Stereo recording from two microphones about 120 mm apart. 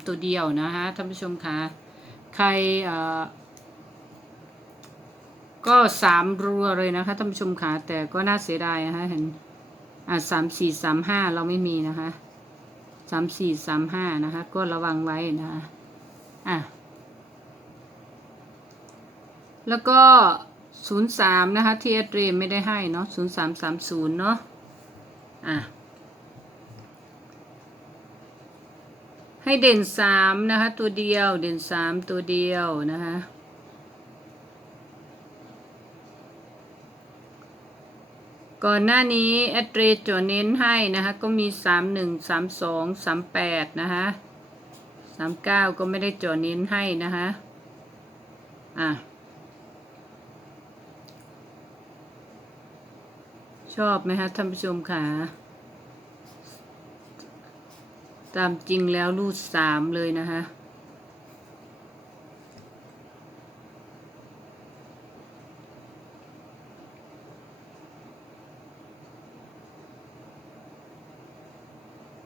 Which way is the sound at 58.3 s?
15° right (ahead or behind).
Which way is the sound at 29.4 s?
10° right (ahead or behind).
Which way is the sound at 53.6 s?
15° right (ahead or behind).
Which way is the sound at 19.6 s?
25° right (ahead or behind).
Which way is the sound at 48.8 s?
15° right (ahead or behind).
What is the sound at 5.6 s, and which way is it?
Speech, 5° right (ahead or behind).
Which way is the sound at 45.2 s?
10° right (ahead or behind).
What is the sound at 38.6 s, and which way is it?
Speech, 10° right (ahead or behind).